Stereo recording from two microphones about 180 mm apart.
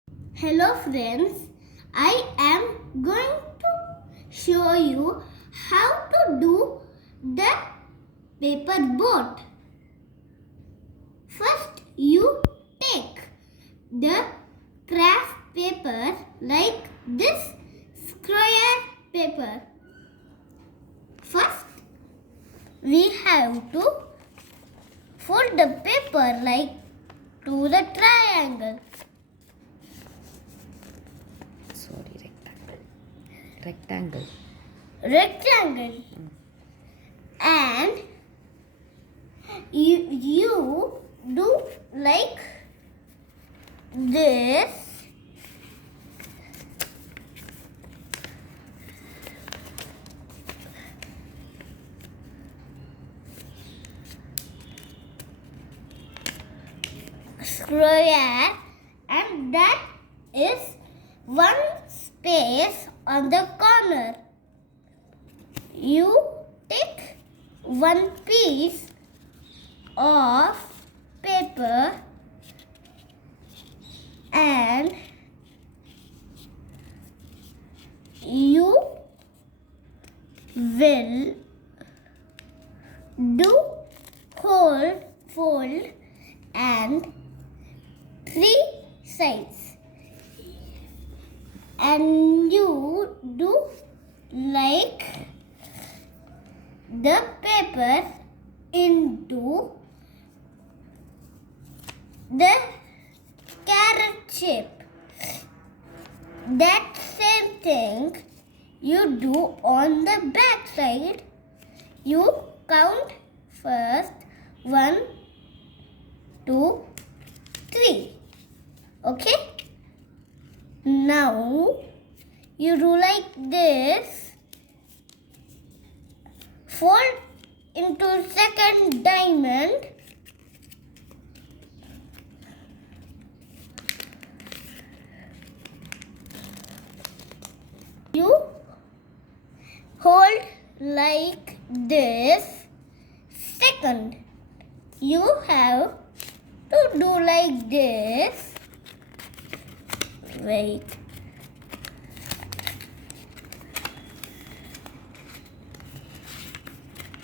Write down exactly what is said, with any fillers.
Hello friends, I am going to show you how to do the paper boat. First you take the craft paper like this square paper. First we have to fold the paper like to the triangle. Sorry, rectangle. Rectangle. Rectangle. Mm. And you, you do like this. Square, and that is one space on the corner. You take one piece of paper and you will do hold, fold and three sides, and you do like the paper into the carrot shape. That same thing you do on the back side. You count first one, two, three. Okay? Now you do like this. Fold into second diamond. You hold like this. Second, you have to do like this. Wait.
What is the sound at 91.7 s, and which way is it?
Child singing, 65° left (ahead or behind).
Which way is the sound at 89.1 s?
60° left (ahead or behind).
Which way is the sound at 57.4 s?
65° left (ahead or behind).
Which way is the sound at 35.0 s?
65° left (ahead or behind).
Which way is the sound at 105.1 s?
65° left (ahead or behind).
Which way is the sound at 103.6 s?
70° left (ahead or behind).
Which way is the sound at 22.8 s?
65° left (ahead or behind).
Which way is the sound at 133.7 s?
50° left (ahead or behind).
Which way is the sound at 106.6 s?
65° left (ahead or behind).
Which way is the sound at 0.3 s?
65° left (ahead or behind).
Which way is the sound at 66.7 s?
70° left (ahead or behind).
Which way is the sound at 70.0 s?
80° left.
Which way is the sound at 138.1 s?
70° left (ahead or behind).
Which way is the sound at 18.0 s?
65° left (ahead or behind).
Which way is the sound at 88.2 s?
60° left (ahead or behind).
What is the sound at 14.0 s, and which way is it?
A child's voice, 65° left (ahead or behind).